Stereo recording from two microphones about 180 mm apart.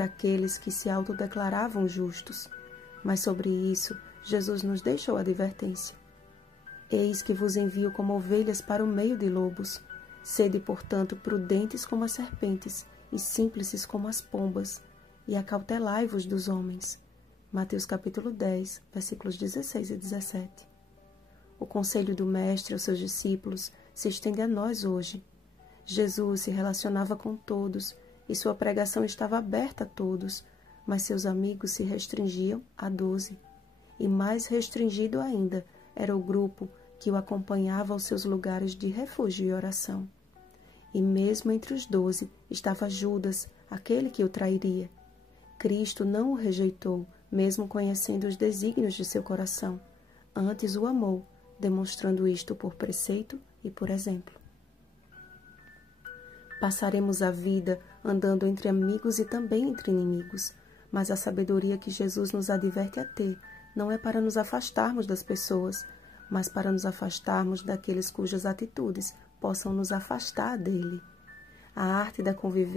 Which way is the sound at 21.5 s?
15° left (ahead or behind).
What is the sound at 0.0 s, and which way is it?
Speech, 20° left (ahead or behind).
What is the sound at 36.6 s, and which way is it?
Speech, 15° left (ahead or behind).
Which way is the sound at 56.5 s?
25° left (ahead or behind).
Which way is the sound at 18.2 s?
20° left (ahead or behind).